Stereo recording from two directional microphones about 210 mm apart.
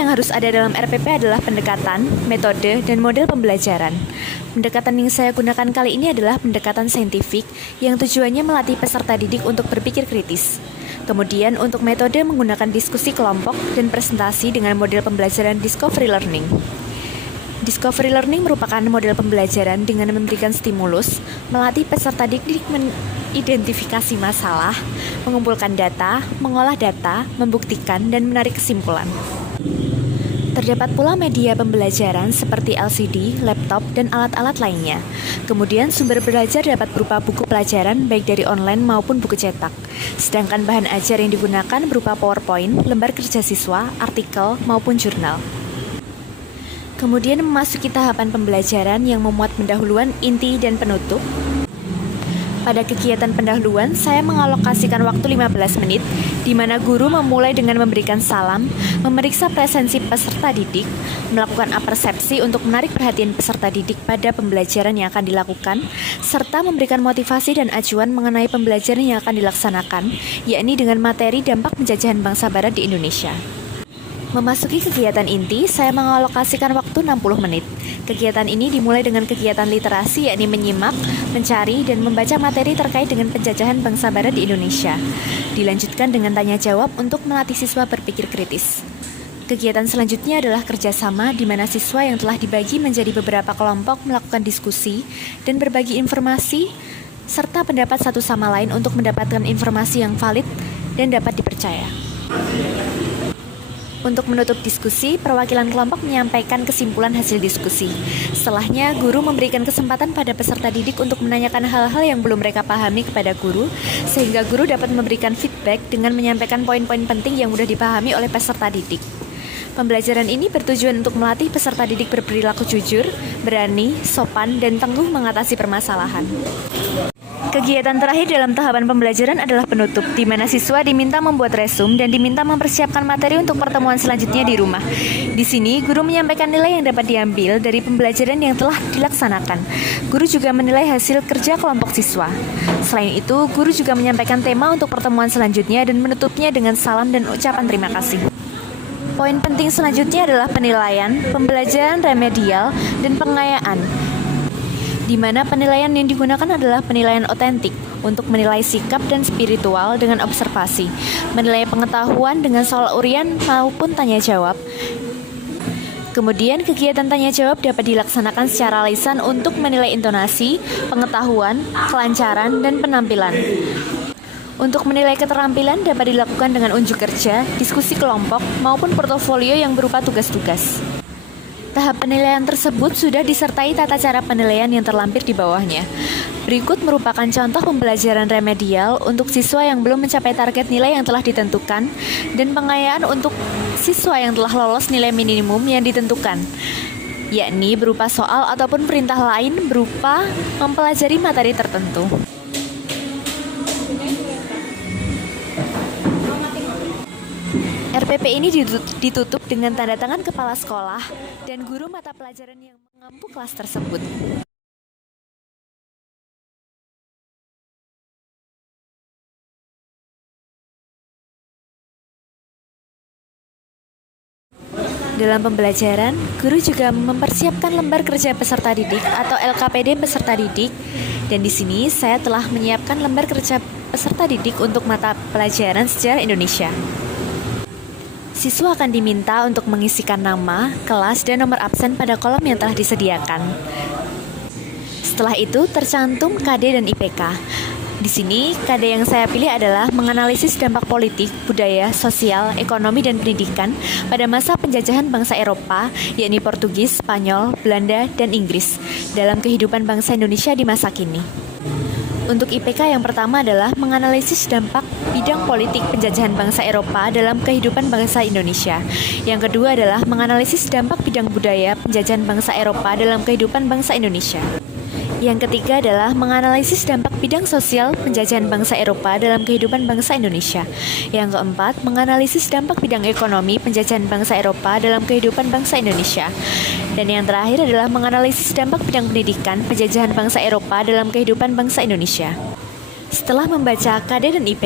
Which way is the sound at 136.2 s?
50° left (ahead or behind).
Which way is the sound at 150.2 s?
50° left (ahead or behind).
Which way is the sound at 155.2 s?
50° left (ahead or behind).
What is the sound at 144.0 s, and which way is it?
A woman's voice, 50° left (ahead or behind).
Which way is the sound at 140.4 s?
50° left (ahead or behind).